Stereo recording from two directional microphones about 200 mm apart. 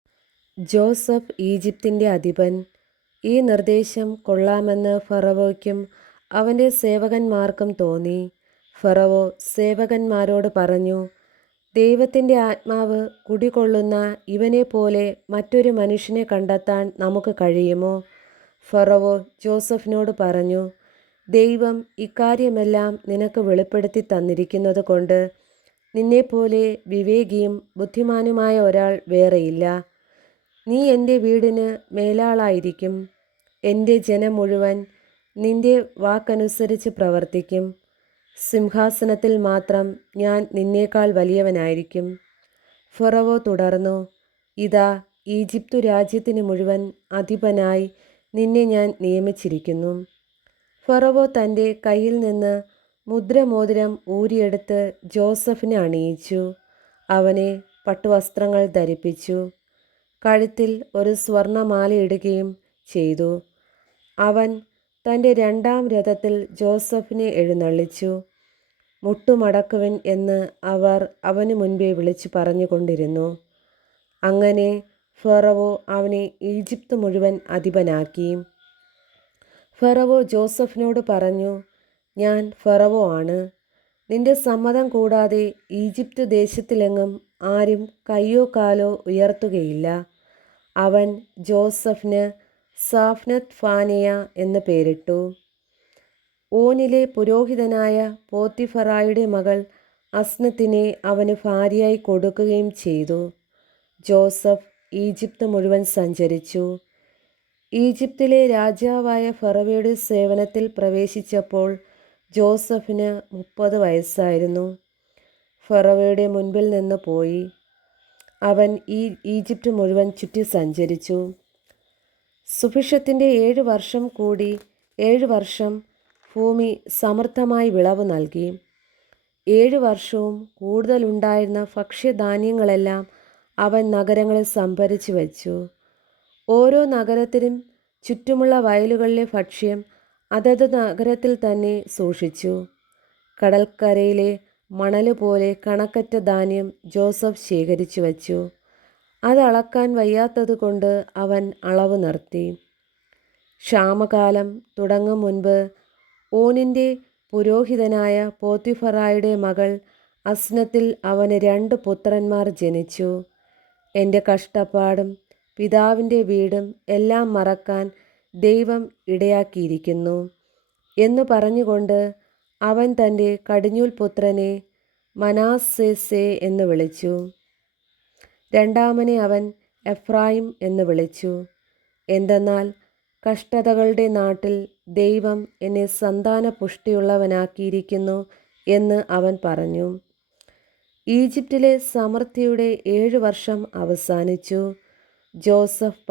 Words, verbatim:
Joseph ഈജിപ്തിൻ്റെ അധിപൻ. ഈ നിർദ്ദേശം കൊള്ളാമെന്ന് ഫറവോയ്ക്കും അവൻ്റെ സേവകന്മാർക്കും തോന്നി. ഫറവോ സേവകന്മാരോട് പറഞ്ഞു, ദൈവത്തിൻ്റെ ആത്മാവ് കുടികൊള്ളുന്ന ഇവനെ പോലെ മറ്റൊരു മനുഷ്യനെ കണ്ടെത്താൻ നമുക്ക് കഴിയുമോ? ഫറവോ ജോസഫിനോട് പറഞ്ഞു, ദൈവം ഇക്കാര്യമെല്ലാം നിനക്ക് വെളിപ്പെടുത്തി തന്നിരിക്കുന്നത് കൊണ്ട് നിന്നെപ്പോലെ വിവേകിയും ബുദ്ധിമാനുമായ ഒരാൾ വേറെയില്ല. നീ എൻ്റെ വീടിന് മേലാളായിരിക്കും. എൻ്റെ ജനം മുഴുവൻ നിന്റെ വാക്കനുസരിച്ച് പ്രവർത്തിക്കും. സിംഹാസനത്തിൽ മാത്രം ഞാൻ നിന്നേക്കാൾ വലിയവനായിരിക്കും. ഫറവോ തുടർന്നു, ഇതാ ഈജിപ്തു രാജ്യത്തിന് മുഴുവൻ അധിപനായി നിന്നെ ഞാൻ നിയമിച്ചിരിക്കുന്നു. ഫറവോ തൻ്റെ കയ്യിൽ നിന്ന് മുദ്രമോതിരം ഊരിയെടുത്ത് ജോസഫിനെ അണിയിച്ചു. അവനെ പട്ടുവസ്ത്രങ്ങൾ ധരിപ്പിച്ചു. കഴുത്തിൽ ഒരു സ്വർണമാലയിടുകയും ചെയ്തു. അവൻ തൻ്റെ രണ്ടാം രഥത്തിൽ ജോസഫിനെ എഴുന്നള്ളിച്ചു. മുട്ടുമടക്കുവൻ എന്ന് അവർ അവന് മുൻപേ വിളിച്ചു പറഞ്ഞുകൊണ്ടിരുന്നു. അങ്ങനെ ഫറവോ അവനെ ഈജിപ്ത് മുഴുവൻ അധിപനാക്കി. ഫറവോ ജോസഫിനോട് പറഞ്ഞു, ഞാൻ ഫറവോ ആണ്. നിന്റെ സമ്മതം കൂടാതെ ഈജിപ്ത് ദേശത്തിലെങ്ങും ആരും കയ്യോ കാലോ ഉയർത്തുകയില്ല. അവൻ ജോസഫിന് സാഫ്നത്ത് ഫാനിയ എന്ന് പേരിട്ടു. ഓനിലെ പുരോഹിതനായ പോത്തിഫറായുടെ മകൾ അസ്നത്തിനെ അവന് ഭാര്യയായി കൊടുക്കുകയും ചെയ്തു. ജോസഫ് ഈജിപ്ത് മുഴുവൻ സഞ്ചരിച്ചു. ഈജിപ്തിലെ രാജാവായ ഫറവോയുടെ സേവനത്തിൽ പ്രവേശിച്ചപ്പോൾ ജോസഫിന് മുപ്പത് വയസ്സായിരുന്നു. ഫറവോയുടെ മുൻപിൽ നിന്ന് പോയി. അവൻ ഈ ഈജിപ്ത് മുഴുവൻ ചുറ്റി സഞ്ചരിച്ചു. സുഭിക്ഷത്തിൻ്റെ ഏഴ് വർഷം കൂടി ഏഴ് വർഷം ഭൂമി സമൃദ്ധമായി വിളവ് നൽകി. ഏഴു വർഷവും കൂടുതലുണ്ടായിരുന്ന ഭക്ഷ്യധാന്യങ്ങളെല്ലാം അവൻ നഗരങ്ങളിൽ സംഭരിച്ചു വച്ചു. ഓരോ നഗരത്തിനും ചുറ്റുമുള്ള വയലുകളിലെ ഭക്ഷ്യം അതത് നഗരത്തിൽ തന്നെ സൂക്ഷിച്ചു. കടൽക്കരയിലെ മണല് പോലെ കണക്കറ്റ ധാന്യം ജോസഫ് ശേഖരിച്ചു വച്ചു. അത് അളക്കാൻ വയ്യാത്തതുകൊണ്ട് അവൻ അളവ് നിർത്തി. ക്ഷാമകാലം തുടങ്ങും മുൻപ് ഓനിൻ്റെ പുരോഹിതനായ പോത്തിഫറായുടെ മകൾ അസ്നത്തിൽ അവന് രണ്ട് പുത്രന്മാർ ജനിച്ചു. എൻ്റെ കഷ്ടപ്പാടും പിതാവിൻ്റെ വീടും എല്ലാം മറക്കാൻ ദൈവം ഇടയാക്കിയിരിക്കുന്നു എന്നു പറഞ്ഞുകൊണ്ട് അവൻ തൻ്റെ കടിഞ്ഞൂൽ പുത്രനെ മനാസേസെ എന്ന് വിളിച്ചു. രണ്ടാമനെ അവൻ എഫ്രായിം എന്ന് വിളിച്ചു. എന്തെന്നാൽ കഷ്ടതകളുടെ നാട്ടിൽ ദൈവം എന്നെ സന്താന പുഷ്ടിയുള്ളവനാക്കിയിരിക്കുന്നു എന്ന് അവൻ പറഞ്ഞു. ഈജിപ്തിലെ സമൃദ്ധിയുടെ ഏഴു വർഷം അവസാനിച്ചു. ജോസഫ്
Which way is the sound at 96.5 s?
40° right (ahead or behind).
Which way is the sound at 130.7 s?
40° right (ahead or behind).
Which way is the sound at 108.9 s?
40° right (ahead or behind).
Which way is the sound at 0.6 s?
40° right (ahead or behind).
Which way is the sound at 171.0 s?
45° right (ahead or behind).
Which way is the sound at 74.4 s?
45° right (ahead or behind).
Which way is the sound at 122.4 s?
35° right (ahead or behind).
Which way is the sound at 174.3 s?
45° right (ahead or behind).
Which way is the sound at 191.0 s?
45° right (ahead or behind).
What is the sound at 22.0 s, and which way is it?
Speech, 45° right (ahead or behind).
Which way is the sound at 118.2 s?
45° right (ahead or behind).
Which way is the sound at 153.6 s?
45° right (ahead or behind).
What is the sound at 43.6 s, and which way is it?
A woman's voice, 40° right (ahead or behind).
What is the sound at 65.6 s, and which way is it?
Speech, 40° right (ahead or behind).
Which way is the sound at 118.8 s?
45° right (ahead or behind).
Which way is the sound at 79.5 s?
40° right (ahead or behind).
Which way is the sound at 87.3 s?
45° right (ahead or behind).